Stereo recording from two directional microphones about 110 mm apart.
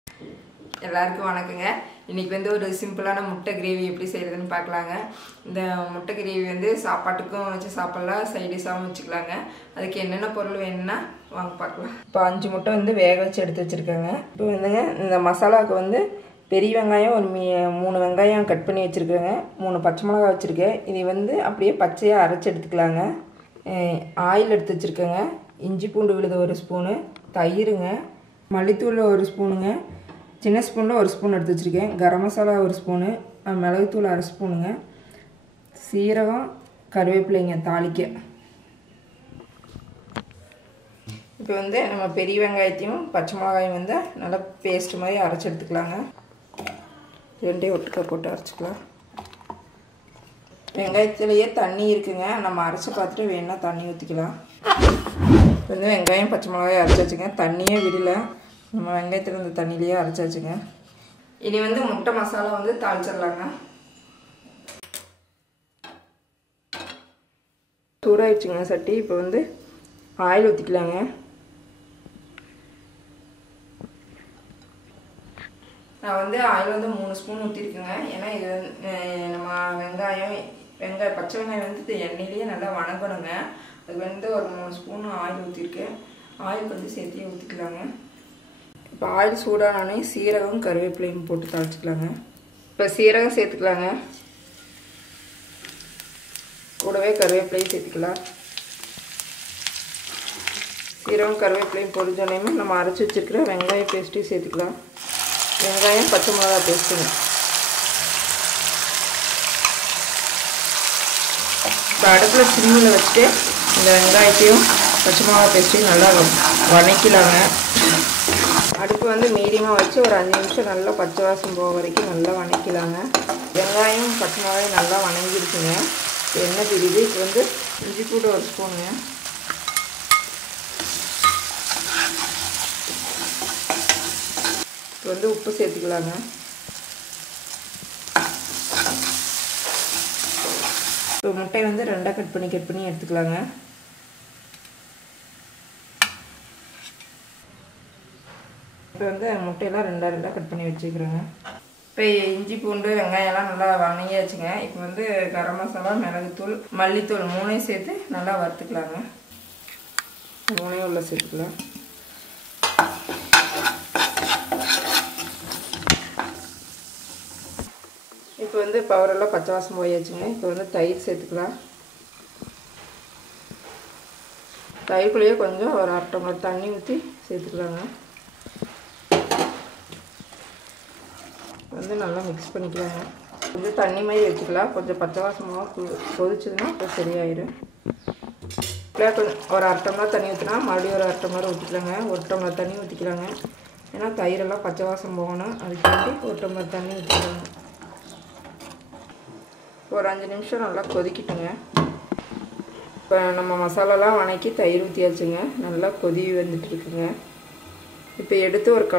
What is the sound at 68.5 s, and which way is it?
Speech, 25° left (ahead or behind).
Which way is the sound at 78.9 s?
10° left (ahead or behind).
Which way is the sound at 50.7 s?
30° left (ahead or behind).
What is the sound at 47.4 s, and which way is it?
Speech, 30° left (ahead or behind).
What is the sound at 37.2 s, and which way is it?
Speech, 30° right (ahead or behind).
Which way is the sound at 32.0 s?
25° right (ahead or behind).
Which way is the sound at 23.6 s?
15° left (ahead or behind).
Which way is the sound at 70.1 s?
15° left (ahead or behind).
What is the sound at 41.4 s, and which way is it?
A woman's voice, 35° left (ahead or behind).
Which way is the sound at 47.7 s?
15° left (ahead or behind).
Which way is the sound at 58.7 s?
30° left (ahead or behind).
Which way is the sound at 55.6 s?
35° left (ahead or behind).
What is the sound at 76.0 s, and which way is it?
A woman's voice, 10° left (ahead or behind).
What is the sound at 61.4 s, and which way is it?
A woman's voice, 10° left (ahead or behind).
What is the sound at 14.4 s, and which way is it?
Speech, 20° left (ahead or behind).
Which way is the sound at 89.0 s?
30° left (ahead or behind).